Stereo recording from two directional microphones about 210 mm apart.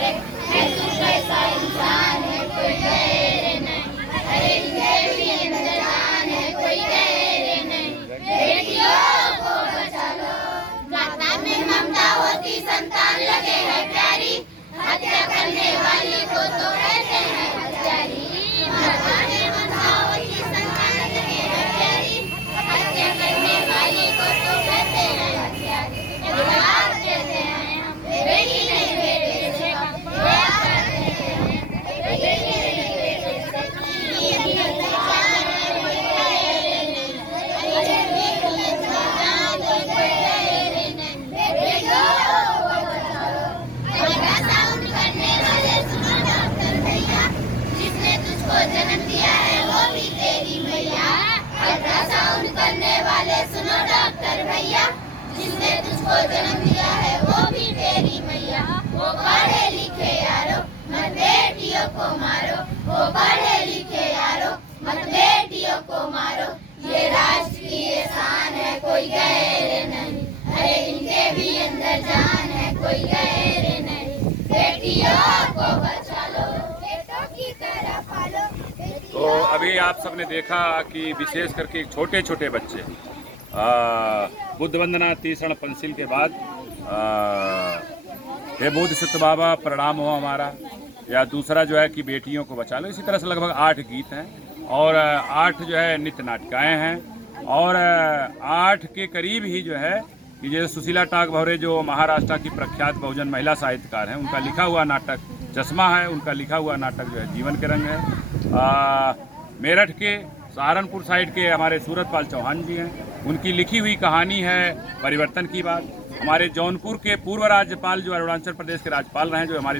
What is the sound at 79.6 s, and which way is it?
Speech, 10° left (ahead or behind).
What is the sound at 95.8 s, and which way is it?
Speech, 5° left (ahead or behind).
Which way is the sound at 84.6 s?
40° left (ahead or behind).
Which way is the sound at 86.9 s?
10° left (ahead or behind).